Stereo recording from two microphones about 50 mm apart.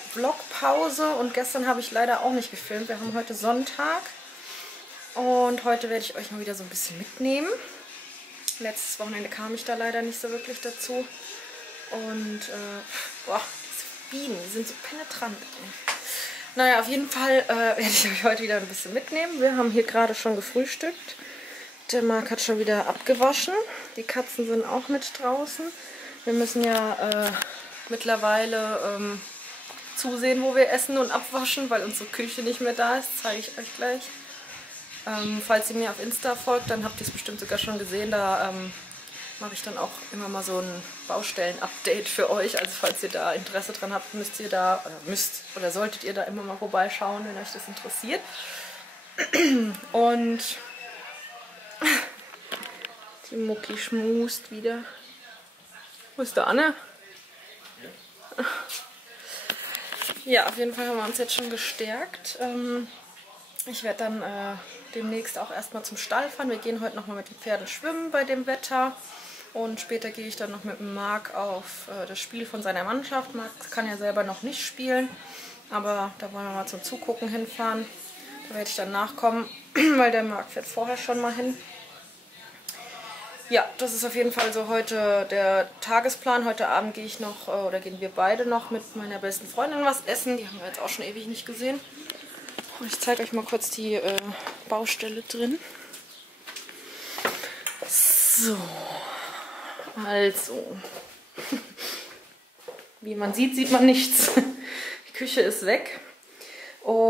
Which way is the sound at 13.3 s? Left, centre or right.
Right.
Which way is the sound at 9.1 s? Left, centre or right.
Centre.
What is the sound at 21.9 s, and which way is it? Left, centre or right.
Speech, centre.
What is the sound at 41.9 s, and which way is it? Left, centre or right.
Speech, centre.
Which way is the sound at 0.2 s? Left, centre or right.
Centre.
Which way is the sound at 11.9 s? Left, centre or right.
Centre.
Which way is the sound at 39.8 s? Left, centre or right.
Left.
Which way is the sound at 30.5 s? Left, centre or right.
Centre.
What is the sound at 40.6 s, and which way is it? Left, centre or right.
Speech, right.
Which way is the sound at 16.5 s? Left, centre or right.
Centre.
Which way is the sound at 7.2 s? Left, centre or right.
Centre.